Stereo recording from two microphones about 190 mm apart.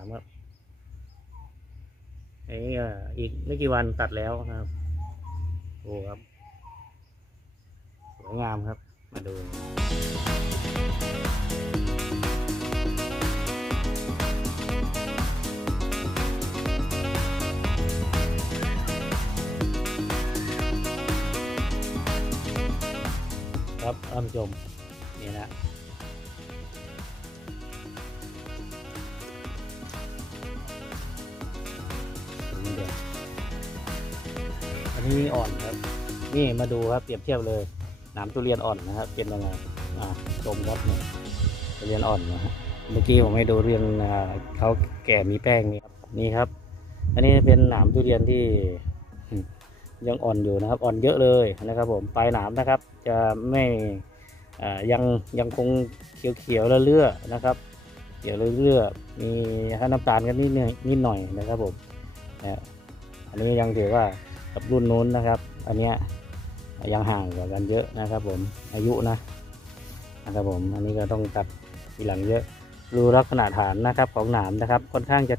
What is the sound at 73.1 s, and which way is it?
Speech, 15° left (ahead or behind).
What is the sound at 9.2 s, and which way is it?
Music, centre (ahead or behind).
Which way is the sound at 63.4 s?
15° left (ahead or behind).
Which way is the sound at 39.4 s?
Centre (ahead or behind).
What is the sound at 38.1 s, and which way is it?
Speech, 15° left (ahead or behind).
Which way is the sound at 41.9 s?
20° left (ahead or behind).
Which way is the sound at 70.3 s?
20° left (ahead or behind).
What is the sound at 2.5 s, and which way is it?
Speech, 15° right (ahead or behind).